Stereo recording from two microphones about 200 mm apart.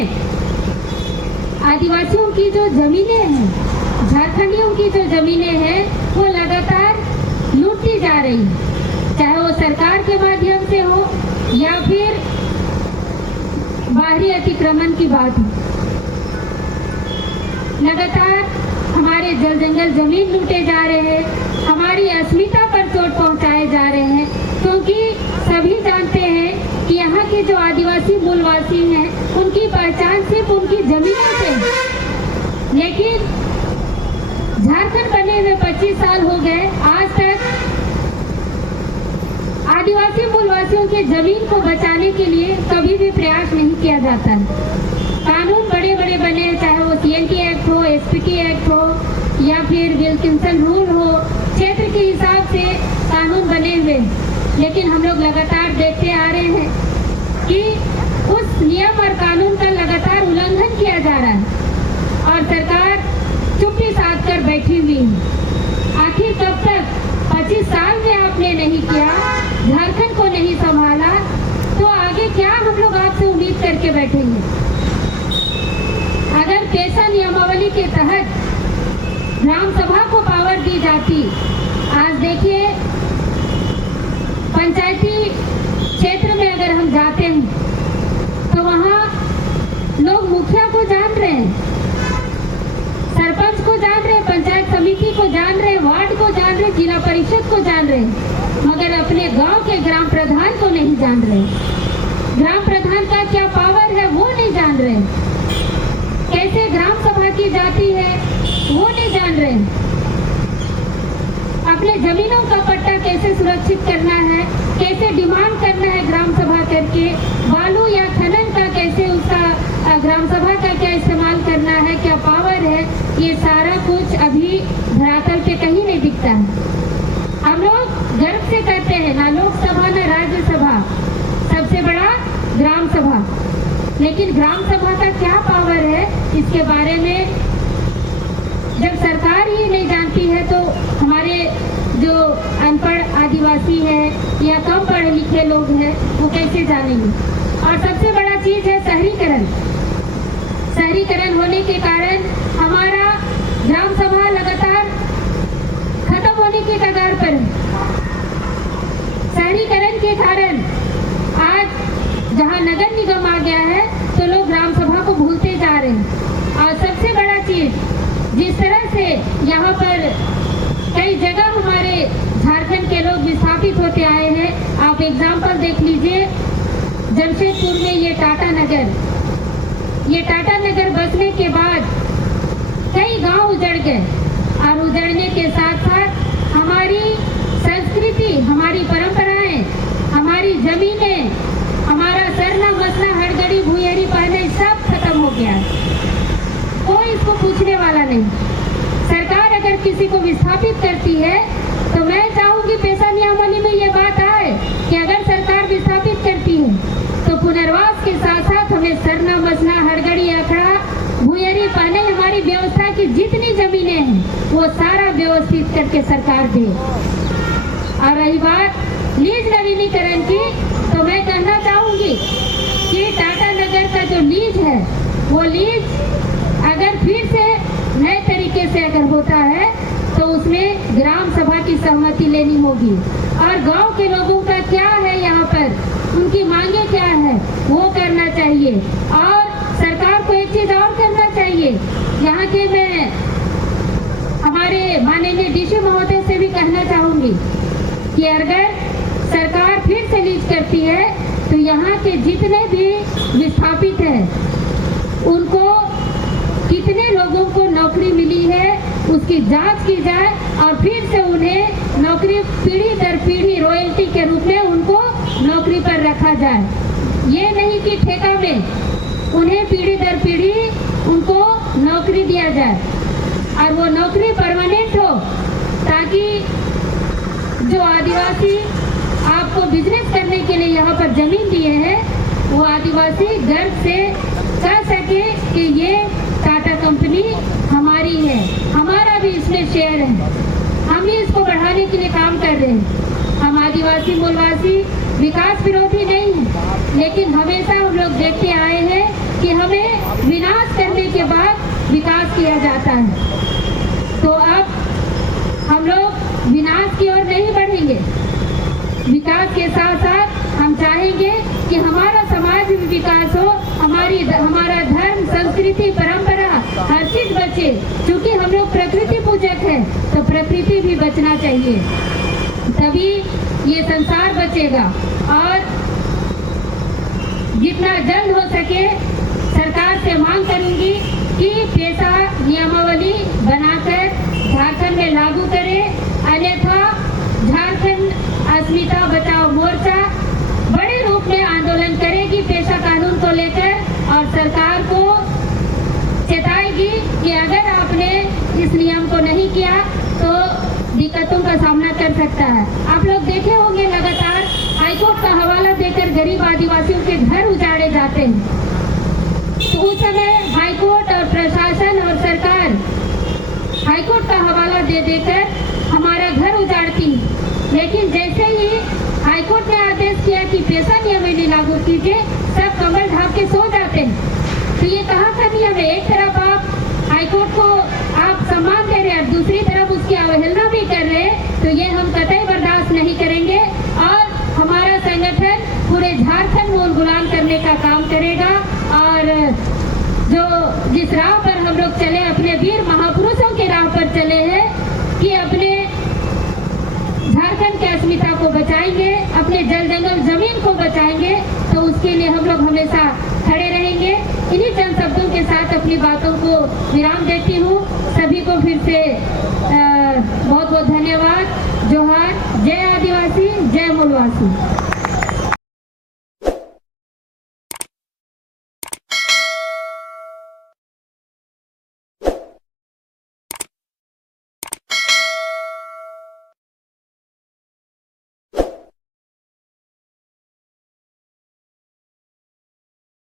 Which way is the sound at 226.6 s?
50° left (ahead or behind).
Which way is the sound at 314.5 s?
50° left (ahead or behind).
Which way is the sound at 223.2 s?
45° left (ahead or behind).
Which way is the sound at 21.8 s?
50° left (ahead or behind).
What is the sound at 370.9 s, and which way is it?
A woman's voice, 45° left (ahead or behind).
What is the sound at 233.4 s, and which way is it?
A woman's voice, 50° left (ahead or behind).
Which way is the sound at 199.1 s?
50° left (ahead or behind).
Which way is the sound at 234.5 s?
50° left (ahead or behind).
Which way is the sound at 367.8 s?
50° left (ahead or behind).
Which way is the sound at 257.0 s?
50° left (ahead or behind).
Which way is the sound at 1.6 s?
50° left (ahead or behind).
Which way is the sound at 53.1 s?
50° left (ahead or behind).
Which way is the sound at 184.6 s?
50° left (ahead or behind).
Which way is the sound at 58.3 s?
50° left (ahead or behind).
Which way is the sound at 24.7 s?
50° left (ahead or behind).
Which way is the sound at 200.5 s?
50° left (ahead or behind).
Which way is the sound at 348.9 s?
50° left (ahead or behind).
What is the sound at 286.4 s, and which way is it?
Train, 50° left (ahead or behind).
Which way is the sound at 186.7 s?
50° left (ahead or behind).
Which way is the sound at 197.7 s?
50° left (ahead or behind).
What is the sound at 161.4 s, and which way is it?
Train, 50° left (ahead or behind).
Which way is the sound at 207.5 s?
50° left (ahead or behind).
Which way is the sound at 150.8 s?
50° left (ahead or behind).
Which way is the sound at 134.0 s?
50° left (ahead or behind).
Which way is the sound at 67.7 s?
50° left (ahead or behind).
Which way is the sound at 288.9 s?
50° left (ahead or behind).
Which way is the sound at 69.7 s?
50° left (ahead or behind).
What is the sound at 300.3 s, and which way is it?
A woman's voice, 50° left (ahead or behind).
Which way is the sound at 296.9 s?
50° left (ahead or behind).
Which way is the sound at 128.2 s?
50° left (ahead or behind).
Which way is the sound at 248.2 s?
50° left (ahead or behind).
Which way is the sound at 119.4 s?
50° left (ahead or behind).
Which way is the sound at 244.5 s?
50° left (ahead or behind).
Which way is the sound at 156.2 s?
50° left (ahead or behind).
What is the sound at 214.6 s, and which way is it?
A woman's voice, 50° left (ahead or behind).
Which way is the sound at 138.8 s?
50° left (ahead or behind).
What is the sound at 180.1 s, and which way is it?
A woman's voice, 50° left (ahead or behind).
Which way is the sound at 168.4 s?
50° left (ahead or behind).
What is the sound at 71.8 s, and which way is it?
Child singing, 50° left (ahead or behind).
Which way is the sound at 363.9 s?
50° left (ahead or behind).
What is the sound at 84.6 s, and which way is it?
A woman's voice, 50° left (ahead or behind).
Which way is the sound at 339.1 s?
50° left (ahead or behind).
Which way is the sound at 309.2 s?
50° left (ahead or behind).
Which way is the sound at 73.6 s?
50° left (ahead or behind).